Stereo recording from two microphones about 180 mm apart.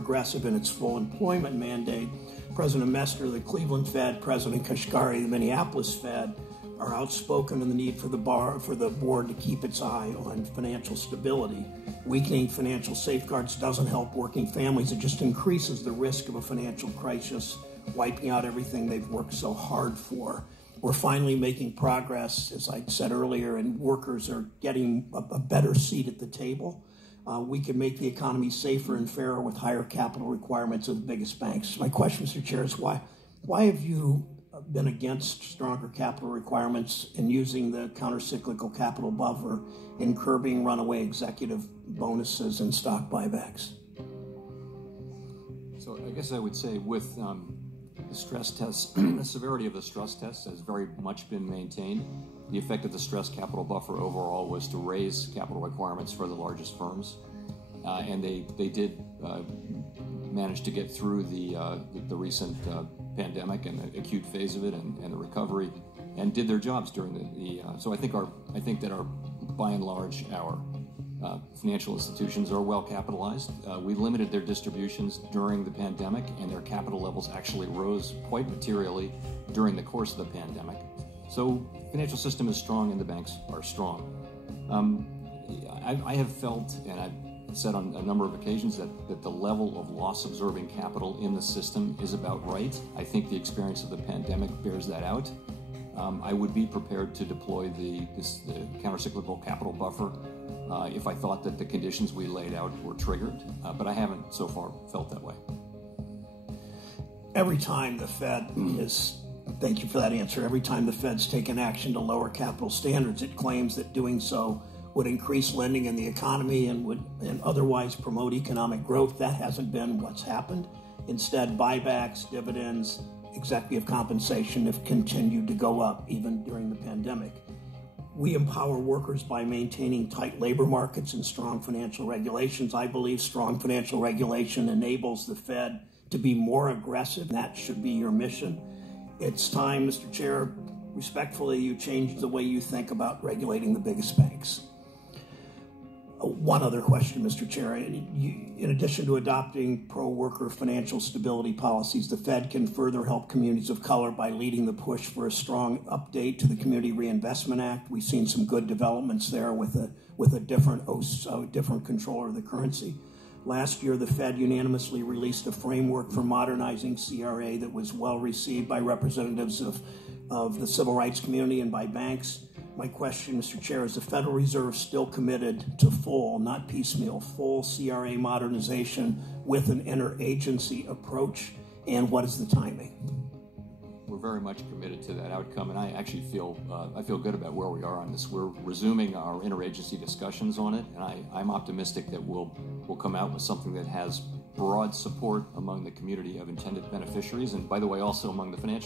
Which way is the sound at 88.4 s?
35° right (ahead or behind).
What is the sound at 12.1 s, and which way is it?
Speech, 35° right (ahead or behind).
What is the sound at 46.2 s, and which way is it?
Speech, 35° right (ahead or behind).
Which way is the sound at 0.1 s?
35° right (ahead or behind).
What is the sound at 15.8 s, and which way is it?
Speech, 35° right (ahead or behind).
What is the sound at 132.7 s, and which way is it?
Speech, 35° right (ahead or behind).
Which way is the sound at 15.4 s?
10° right (ahead or behind).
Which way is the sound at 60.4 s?
35° right (ahead or behind).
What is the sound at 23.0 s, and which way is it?
Speech, 35° right (ahead or behind).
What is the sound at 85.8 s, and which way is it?
Speech, 30° right (ahead or behind).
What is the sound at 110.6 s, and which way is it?
Speech, 35° right (ahead or behind).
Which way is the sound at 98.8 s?
35° right (ahead or behind).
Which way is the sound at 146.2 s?
35° right (ahead or behind).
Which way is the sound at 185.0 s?
35° right (ahead or behind).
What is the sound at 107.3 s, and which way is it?
Speech, 35° right (ahead or behind).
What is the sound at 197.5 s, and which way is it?
Speech, 35° right (ahead or behind).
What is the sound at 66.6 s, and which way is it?
Speech, 35° right (ahead or behind).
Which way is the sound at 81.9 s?
35° right (ahead or behind).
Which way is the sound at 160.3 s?
35° right (ahead or behind).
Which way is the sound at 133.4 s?
20° right (ahead or behind).